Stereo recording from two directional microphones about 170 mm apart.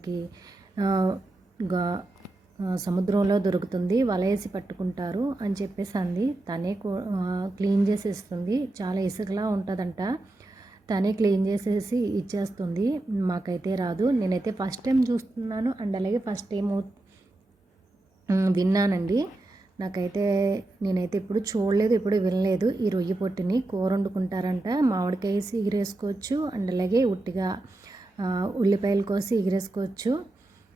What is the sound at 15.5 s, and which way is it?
A woman's voice, 20° right (ahead or behind).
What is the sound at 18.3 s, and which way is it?
A woman's voice, 15° right (ahead or behind).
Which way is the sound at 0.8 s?
25° right (ahead or behind).